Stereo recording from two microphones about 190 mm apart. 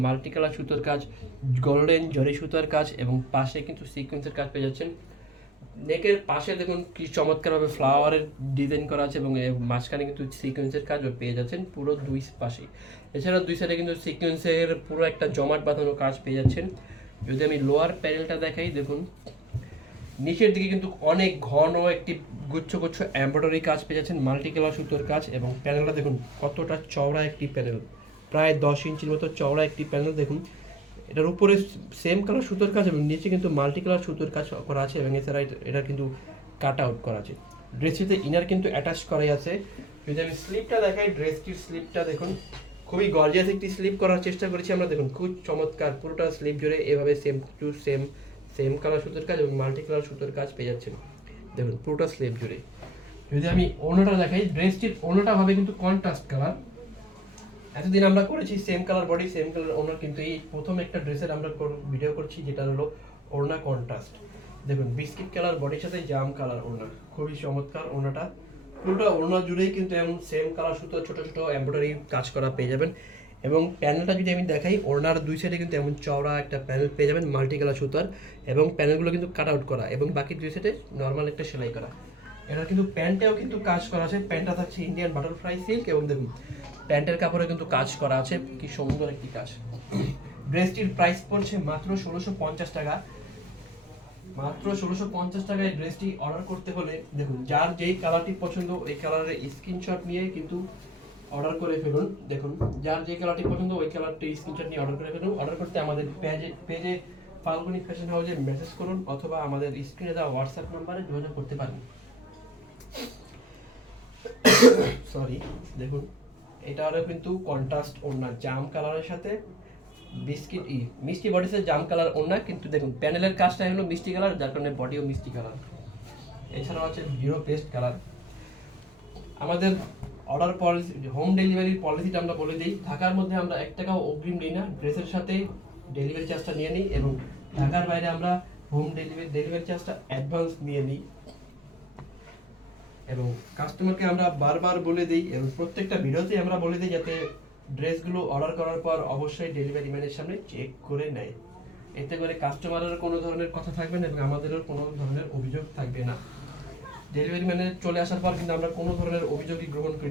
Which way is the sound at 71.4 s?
55° right (ahead or behind).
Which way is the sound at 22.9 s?
65° right (ahead or behind).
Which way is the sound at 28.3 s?
35° right (ahead or behind).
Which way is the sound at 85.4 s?
60° right (ahead or behind).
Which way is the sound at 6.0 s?
50° right (ahead or behind).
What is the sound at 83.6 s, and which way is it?
Speech, 65° right (ahead or behind).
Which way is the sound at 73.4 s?
35° right (ahead or behind).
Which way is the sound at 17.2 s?
70° right (ahead or behind).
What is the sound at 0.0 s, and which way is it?
Speech, 45° right (ahead or behind).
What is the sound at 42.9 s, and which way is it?
A man's voice, 60° right (ahead or behind).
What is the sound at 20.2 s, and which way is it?
Speech, 60° right (ahead or behind).